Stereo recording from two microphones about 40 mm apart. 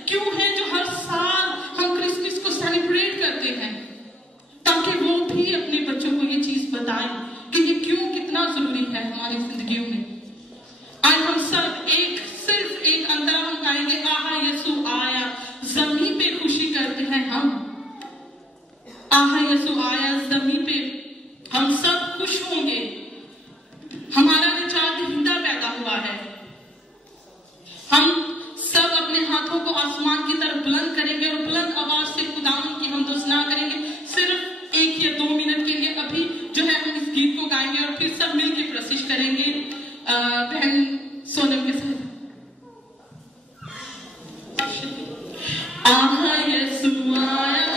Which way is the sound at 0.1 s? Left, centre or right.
Left.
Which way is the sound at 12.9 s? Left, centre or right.
Left.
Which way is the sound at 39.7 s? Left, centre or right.
Left.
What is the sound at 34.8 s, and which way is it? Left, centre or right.
Music, left.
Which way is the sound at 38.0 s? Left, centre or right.
Left.